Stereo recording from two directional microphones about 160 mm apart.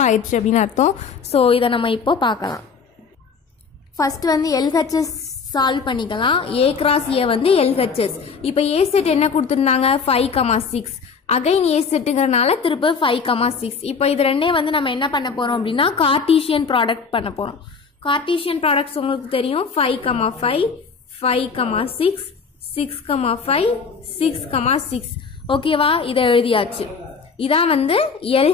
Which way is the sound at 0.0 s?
50° left (ahead or behind).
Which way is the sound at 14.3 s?
35° left (ahead or behind).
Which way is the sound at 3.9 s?
20° left (ahead or behind).